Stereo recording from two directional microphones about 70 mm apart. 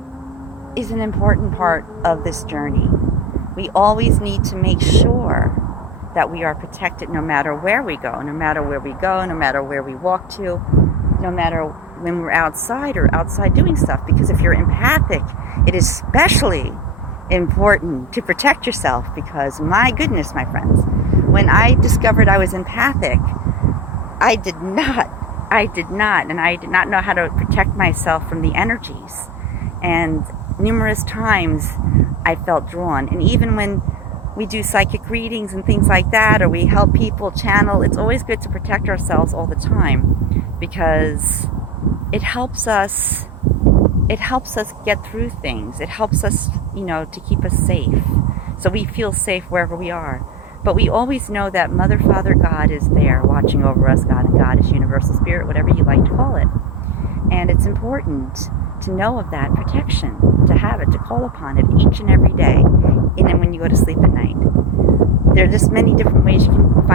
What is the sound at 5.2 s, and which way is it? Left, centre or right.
Speech, right.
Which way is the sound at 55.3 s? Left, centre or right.
Centre.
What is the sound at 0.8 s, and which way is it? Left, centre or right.
Speech, right.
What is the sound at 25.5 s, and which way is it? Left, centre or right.
Speech, right.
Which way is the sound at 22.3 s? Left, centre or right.
Right.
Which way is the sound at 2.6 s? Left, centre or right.
Right.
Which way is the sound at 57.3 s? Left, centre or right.
Right.